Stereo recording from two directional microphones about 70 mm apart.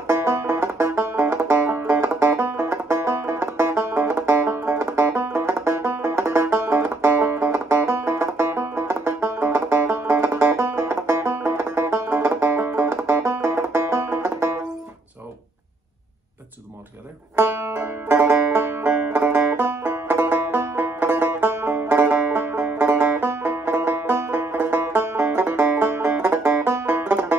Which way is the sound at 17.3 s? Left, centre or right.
Right.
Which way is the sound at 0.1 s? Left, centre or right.
Right.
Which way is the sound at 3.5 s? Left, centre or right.
Right.